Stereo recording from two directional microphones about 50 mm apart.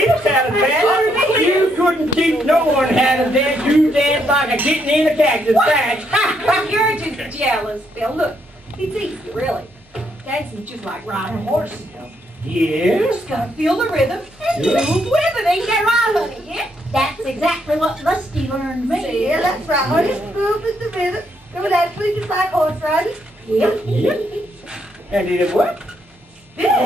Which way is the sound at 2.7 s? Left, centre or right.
Centre.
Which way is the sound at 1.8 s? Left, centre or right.
Centre.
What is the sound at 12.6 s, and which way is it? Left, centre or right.
Speech, centre.